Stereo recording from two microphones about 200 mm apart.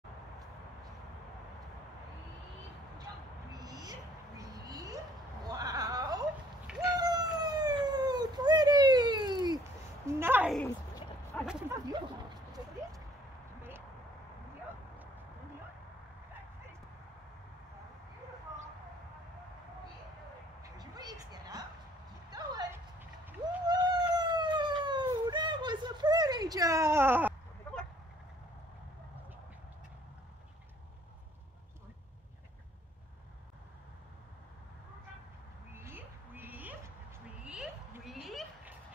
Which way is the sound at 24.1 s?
20° right (ahead or behind).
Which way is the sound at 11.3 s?
10° left (ahead or behind).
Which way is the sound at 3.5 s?
20° right (ahead or behind).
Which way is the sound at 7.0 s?
20° right (ahead or behind).